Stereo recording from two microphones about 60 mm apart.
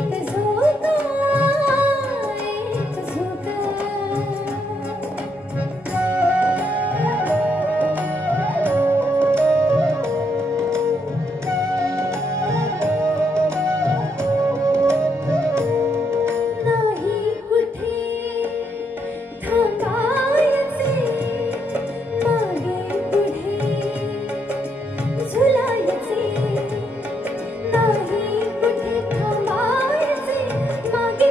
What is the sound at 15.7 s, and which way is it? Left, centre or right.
Music, right.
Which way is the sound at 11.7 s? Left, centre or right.
Right.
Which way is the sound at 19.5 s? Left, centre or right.
Right.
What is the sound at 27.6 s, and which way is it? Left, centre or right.
Music, right.